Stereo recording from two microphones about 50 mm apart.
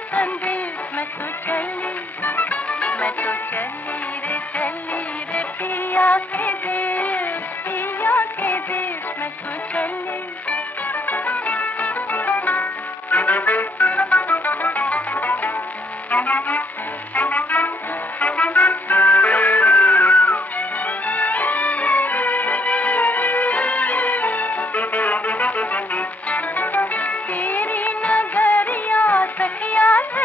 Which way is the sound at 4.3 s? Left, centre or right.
Left.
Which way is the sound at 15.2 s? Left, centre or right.
Left.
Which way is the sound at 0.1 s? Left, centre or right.
Left.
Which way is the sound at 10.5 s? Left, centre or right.
Left.